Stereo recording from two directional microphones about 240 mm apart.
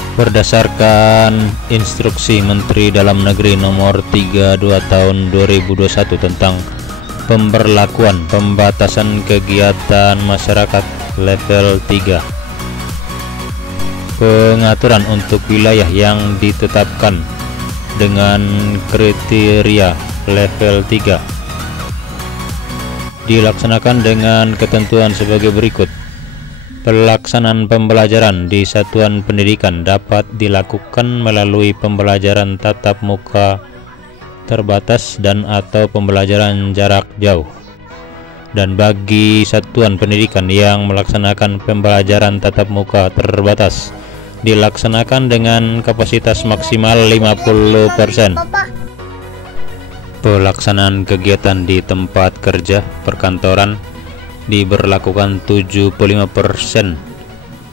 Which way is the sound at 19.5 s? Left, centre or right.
Left.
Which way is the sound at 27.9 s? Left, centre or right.
Left.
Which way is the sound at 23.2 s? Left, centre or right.
Left.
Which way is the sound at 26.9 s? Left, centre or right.
Left.